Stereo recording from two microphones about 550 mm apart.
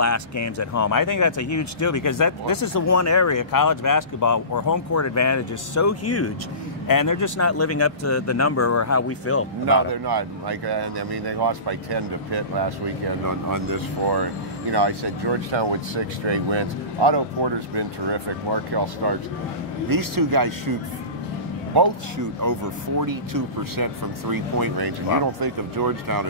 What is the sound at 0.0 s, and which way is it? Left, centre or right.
Speech, left.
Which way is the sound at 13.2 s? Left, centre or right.
Right.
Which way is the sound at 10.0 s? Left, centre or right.
Right.